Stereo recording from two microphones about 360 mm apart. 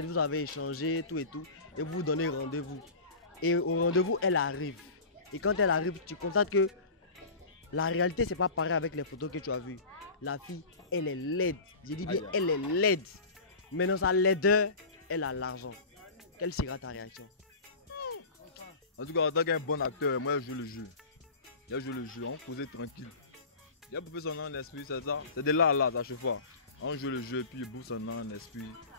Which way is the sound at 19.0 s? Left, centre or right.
Left.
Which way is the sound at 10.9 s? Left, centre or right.
Left.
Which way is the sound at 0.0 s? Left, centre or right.
Left.